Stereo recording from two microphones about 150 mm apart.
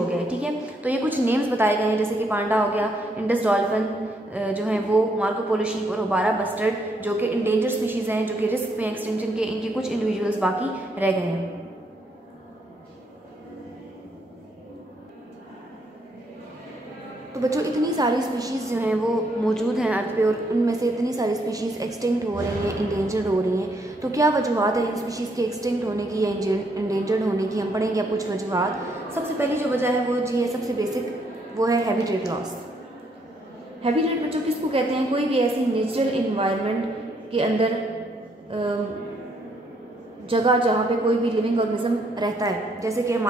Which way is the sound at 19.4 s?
Centre (ahead or behind).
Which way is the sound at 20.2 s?
20° right (ahead or behind).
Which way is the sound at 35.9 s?
35° right (ahead or behind).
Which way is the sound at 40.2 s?
35° right (ahead or behind).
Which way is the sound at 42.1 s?
25° right (ahead or behind).